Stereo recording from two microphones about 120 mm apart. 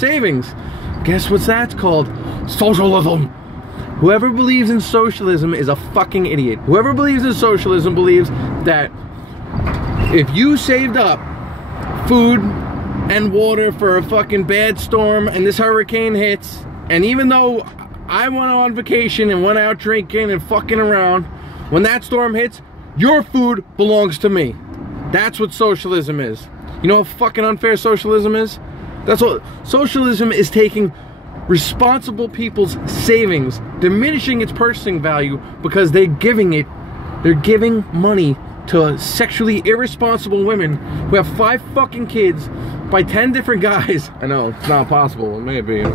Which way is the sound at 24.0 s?
40° right (ahead or behind).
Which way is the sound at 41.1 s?
40° right (ahead or behind).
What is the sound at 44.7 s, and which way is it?
Speech, 60° right (ahead or behind).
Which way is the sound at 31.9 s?
40° right (ahead or behind).